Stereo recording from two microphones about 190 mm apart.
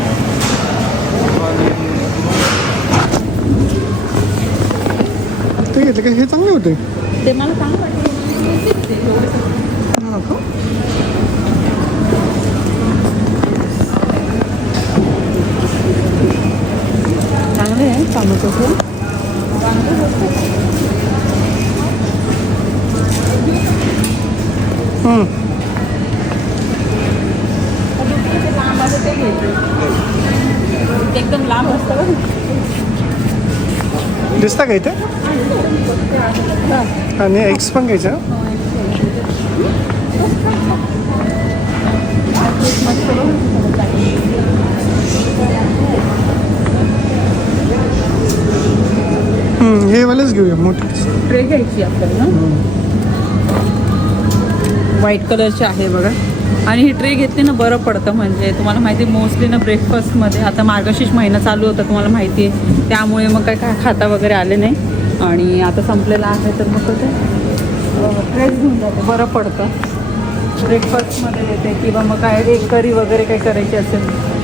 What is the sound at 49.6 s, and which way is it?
A woman's voice, centre (ahead or behind).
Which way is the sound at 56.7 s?
Centre (ahead or behind).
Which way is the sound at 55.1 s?
25° left (ahead or behind).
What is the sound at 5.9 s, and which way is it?
Speech, 15° right (ahead or behind).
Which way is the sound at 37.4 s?
10° right (ahead or behind).